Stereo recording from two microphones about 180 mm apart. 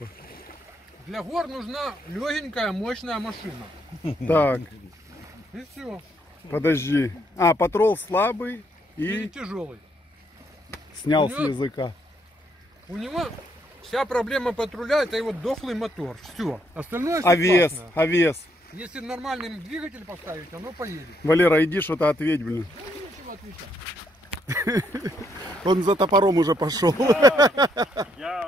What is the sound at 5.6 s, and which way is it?
Speech, centre (ahead or behind).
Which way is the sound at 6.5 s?
15° left (ahead or behind).